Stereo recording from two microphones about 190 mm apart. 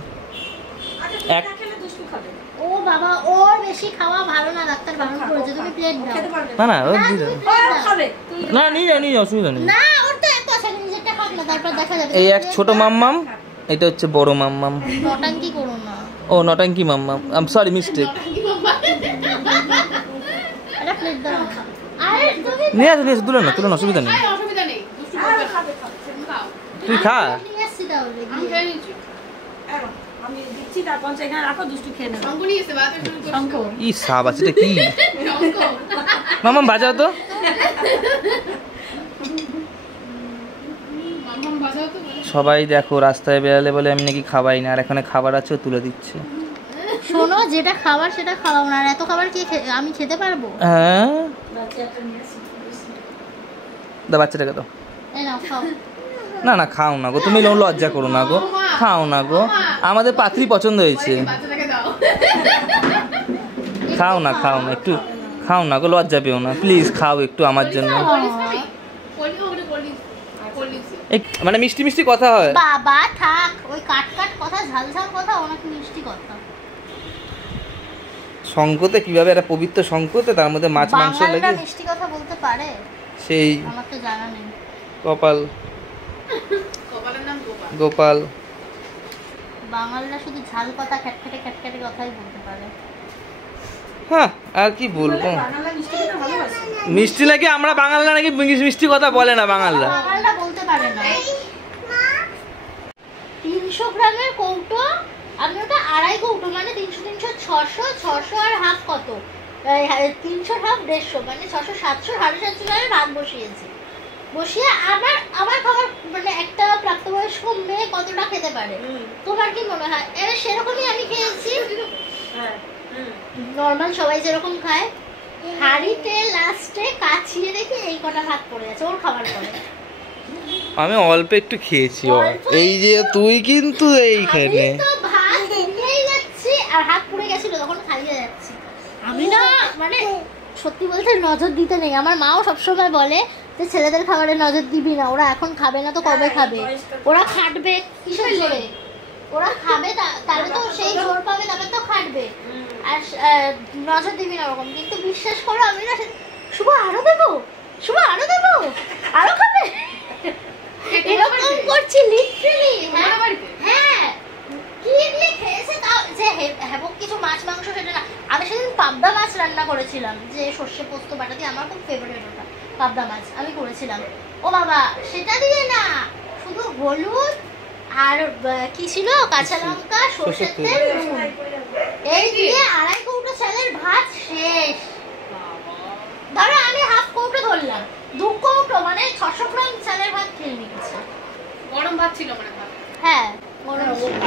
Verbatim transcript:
এক খেলে দুষ্টু খাবে ও বাবা ওর বেশি খাওয়া ভালো না ডাক্তার বারণ করেছে তুমি প্লেট দাও না না ও খাবে না নি জানি অসুবিধা নেই না ওর তো এত আছে নিজেরটা খাক না তারপর দেখা যাবে এই এক ছোট মাম্মাম এটা হচ্ছে বড় মাম্মাম নটাঙ্কি করো না ও নটাঙ্কি মাম্মাম আই এম সরি মিস্টেক এটা প্লেট দাও আরে তুমি নিয়ে আসো নিয়ে আসো তুলো না তুলো না অসুবিধা নেই অসুবিধা নেই দুষ্টু খাবে খাবে খাও তুই খা নিয়ে আসি তাহলে আমি খেয়ে নিচ্ছি আমি দিচ্ছি তার পঞ্চাশ এখানে রাখো দুষ্টু খেয়ে নাও শঙ্খ নিয়ে এসে বাতে শুরু করো শঙ্খ ই সাব আছে এটা কি শঙ্খ মাম্মা বাজাও তো মাম্মা বাজাও তো সবাই দেখো রাস্তায় বেরালে বলে আমি নাকি খাবাই না আর এখানে খাবার আছে তুলে দিচ্ছে শোনো যেটা খাবার সেটা খাওয়াও না আর এত খাবার কি আমি খেতে পারবো হ্যাঁ বাচ্চাটা নিয়ে আসি দা বাচ্চাটাকে দাও এই নাও খাও না না খাও না গো তুমি লজ্জা করো না গো খাও না গো আমাদের পাত্রী পছন্দ হয়েছে খাও না খাও না একটু খাও না গো লজ্জা পেও না প্লিজ খাও একটু আমার জন্য মানে মিষ্টি মিষ্টি কথা হয় বাবা থাক ওই কাট কাট কথা ঝাল ঝাল কথা অনেক মিষ্টি কথা শঙ্কতে কিভাবে একটা পবিত্র শঙ্কতে তার মধ্যে মাছ মাংস লাগে মিষ্টি কথা বলতে পারে সেই আমার তো জানা নেই কপাল গোপালের নাম গোপাল গোপাল বাঙালিরা শুধু ঝাল কথা খ্যাটখ্যাটে খ্যাটখ্যাটে কথাই বলতে পারে হ্যাঁ আর কি বলবো বাঙালিরা মিষ্টি কথা ভালোবাসে মিষ্টি নাকি আমরা বাঙালিরা নাকি মিষ্টি কথা বলে না বাঙালিরা বাঙালিরা বলতে পারে না তিনশো গ্রামের কৌটো আমি ওটা আড়াই কৌটো মানে তিনশো তিনশো ছশো ছশো আর হাফ কত তিনশো হাফ দেড়শো মানে ছশো সাতশো সাড়ে সাতশো গ্রামে ভাত বসিয়েছি বসিয়ে আবার আবার খাবার মানে একটা প্রাপ্তবয়স্ক মেয়ে কতটা খেতে পারে তোমার কি মনে হয় এর সেরকমই আমি খেয়েছি হ্যাঁ নরমাল সবাই যেরকম খায় হাড়িতে লাস্টে কাছিয়ে দেখি এই কটা ভাত পড়ে আছে ওর খাবার পরে আমি অল্প একটু খেয়েছি এই যে তুই কিন্তু এইখানে তো ভাত নিয়েই যাচ্ছি আর হাত পুড়ে গেছিল তখন খাইয়ে যাচ্ছি আমি না মানে সত্যি বলতে নজর দিতে নেই আমার মাও সবসময় বলে যে ছেলেদের খাবারে নজর দিবি না ওরা এখন খাবে না তো কবে খাবে ওরা খাটবে কিসের জোরে ওরা খাবে তাহলে তো সেই জোর পাবে তবে তো খাটবে আর নজর দিবি না ওরকম কিন্তু বিশ্বাস করো আমি না শুভ আরো দেবো শুভ আরো দেবো আরো খাবে এরকম করছি লিটারালি হ্যাঁ কি দিয়ে খেয়েছে তাও যে হ্যাঁ কিছু মাছ মাংস সেটা না আমি সেদিন পাবদা মাছ রান্না করেছিলাম যে সর্ষে পোস্ত বাটা দিয়ে আমার খুব ফেভারিট ওটা পাবদা মাছ আমি করেছিলাম ও বাবা সেটা দিয়ে না শুধু হলুদ আর কি ছিল কাঁচা লঙ্কা সরষের তেল নুন এই দিয়ে আড়াই কৌটো চালের ভাত শেষ ধরো আমি হাফ কৌটো ধরলাম দু কৌটো মানে ছশো গ্রাম চালের ভাত খেয়ে নিয়েছি গরম ভাত ছিল মানে হ্যাঁ গরম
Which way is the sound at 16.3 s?
20° right (ahead or behind).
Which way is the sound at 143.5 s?
15° left (ahead or behind).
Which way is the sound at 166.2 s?
10° right (ahead or behind).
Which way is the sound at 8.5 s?
40° right (ahead or behind).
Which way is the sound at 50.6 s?
20° right (ahead or behind).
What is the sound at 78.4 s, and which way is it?
Speech, 5° right (ahead or behind).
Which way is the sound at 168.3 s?
5° left (ahead or behind).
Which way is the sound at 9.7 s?
60° right (ahead or behind).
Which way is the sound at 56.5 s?
15° right (ahead or behind).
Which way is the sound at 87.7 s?
Centre (ahead or behind).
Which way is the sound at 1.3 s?
30° right (ahead or behind).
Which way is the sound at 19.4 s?
35° left (ahead or behind).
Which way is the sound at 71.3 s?
5° right (ahead or behind).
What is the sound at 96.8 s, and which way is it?
A man's voice, 5° right (ahead or behind).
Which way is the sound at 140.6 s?
25° left (ahead or behind).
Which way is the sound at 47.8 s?
Centre (ahead or behind).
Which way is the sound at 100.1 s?
10° right (ahead or behind).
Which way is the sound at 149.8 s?
Centre (ahead or behind).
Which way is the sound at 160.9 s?
Centre (ahead or behind).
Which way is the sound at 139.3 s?
30° left (ahead or behind).